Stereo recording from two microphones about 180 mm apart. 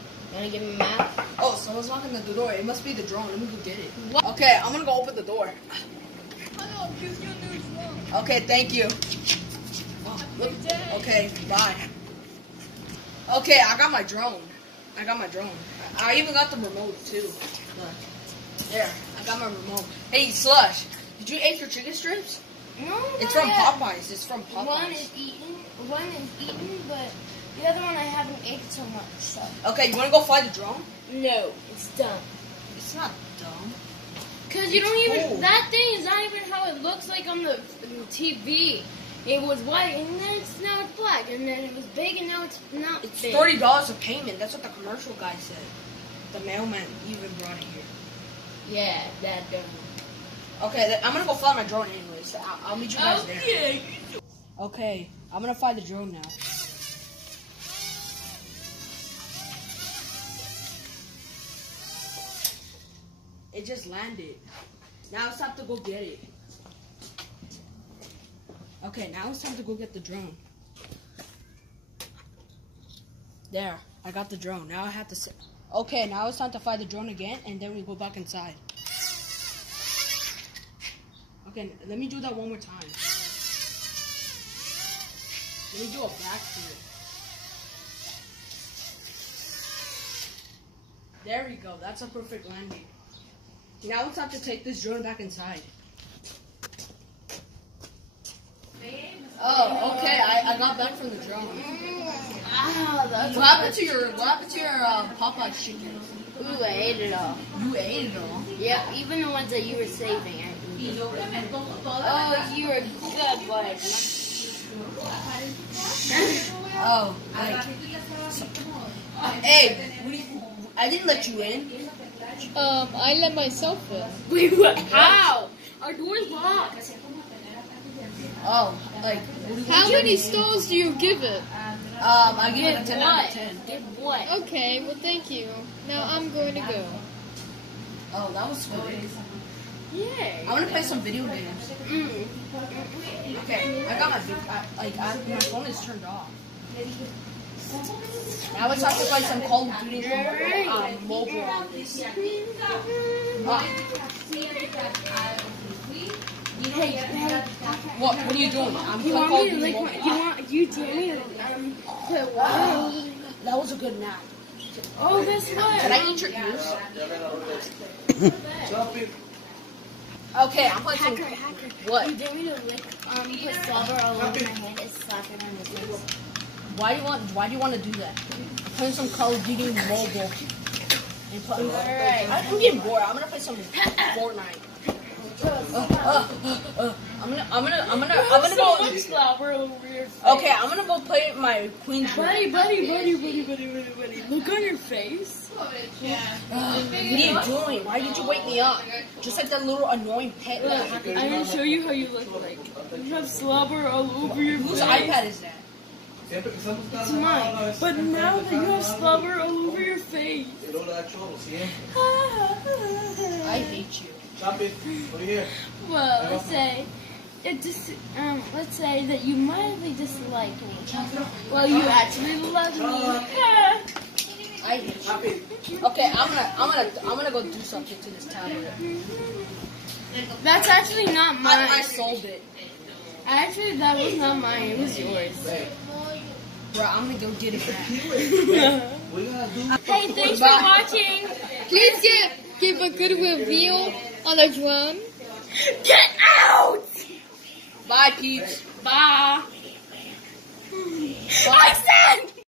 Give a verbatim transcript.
You wanna give him a map? Oh, someone's knocking at the door. It must be the drone. Let me go get it. What? Okay, I'm gonna go open the door. Hello, choose your new drone. Okay, thank you. Oh, look. Okay, bye. Okay, I got my drone. I got my drone. I even got the remote too. Look. There, I got my remote. Hey, Slush, did you eat your chicken strips? No, it's from yet. Popeyes. It's from Popeyes. One is eaten. One is eaten, but the other one I haven't ate so much. So. Okay, you want to go fly the drone? No, it's dumb. It's not dumb. Cause you it's don't even. Cool. That thing is not even how it looks like on the, the T V. It was white and then it's, now it's black, and then it was big and now it's not. It's big. thirty dollars a payment. That's what the commercial guy said. The mailman even brought it here. Yeah, that dumb. Okay, I'm gonna go fly my drone anyways. So I'll, I'll meet you guys okay. there. Okay, I'm gonna fly the drone now. It just landed. Now it's time to go get it. Okay, now it's time to go get the drone. There, I got the drone. Now I have to sit. Okay, now it's time to fly the drone again, and then we go back inside. Okay, let me do that one more time. Let me do a backflip. There we go. That's a perfect landing. Now it's time to take this drone back inside. Oh, okay. I, I got back from the drone. Ah, that's what happened to your What happened to your uh, Popeye chicken? Ooh, I ate it all. You ate it all? Yeah, even the ones that you were saving. I oh, you were good boy. Oh, right. Hey, what do you, I didn't let you in. Um, I let myself in. Wait, what? How? Our door's locked. Oh, like, how many stars do you give it? Um, I give it a ten out of ten. Give what? Okay, well, thank you. Now I'm going to go. Oh, that was good. Yeah. I want to play some video games. Mm. Okay, I got my I, like I, my phone is turned off. Now it's time to play some Call of Duty um, mobile. Uh, Hey, hey, what? What are you doing? I'm you want me to like my, you want you tell me um put water. That was a good nap. Oh, this what? Can I eat your ears? Okay, I'm playing some. Hacker, hacker. What? You dare me to lick um put slobber all over my hand and slap it on his face. Why do you want? Why do you want to do that? I'm playing some Call of Duty mobile. Alright. I'm getting bored. I'm gonna play some Fortnite. Uh, uh, uh, uh, I'm gonna, I'm gonna, I'm gonna, I'm gonna go. Okay, I'm gonna go play my Queen's. Buddy, buddy, buddy, buddy, buddy, buddy, buddy. Look on your face. Yeah. Uh, what are you doing? Why did you wake me up? Just like that little annoying pet. Look, I'm gonna show you how you look like. You have slobber all over your face. Whose iPad is that? It's mine. But now that you have slobber all over your face. I hate you. Well, let's say it just um let's say that you mildly dislike me. Well, you actually love me. I hate you. Okay, I'm gonna I'm gonna I'm gonna go do something to this tablet. That's actually not mine. I, I sold it. Actually, that was not mine. It was yours. Bro, I'm gonna go get it back. Hey, thanks for watching. Please give give a good review on the drone. Get out! Bye, peeps. Bye. Bye. I said.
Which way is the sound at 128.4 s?
40° right (ahead or behind).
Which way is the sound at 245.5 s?
75° left (ahead or behind).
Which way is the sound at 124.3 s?
55° left (ahead or behind).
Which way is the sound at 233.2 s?
70° left (ahead or behind).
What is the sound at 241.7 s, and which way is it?
A woman's voice, 50° right (ahead or behind).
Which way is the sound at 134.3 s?
45° right (ahead or behind).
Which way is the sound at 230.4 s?
70° left (ahead or behind).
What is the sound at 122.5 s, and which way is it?
A child's voice, 30° right (ahead or behind).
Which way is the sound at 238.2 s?
75° left (ahead or behind).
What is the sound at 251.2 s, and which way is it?
Speech, 75° left (ahead or behind).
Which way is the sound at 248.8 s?
65° left (ahead or behind).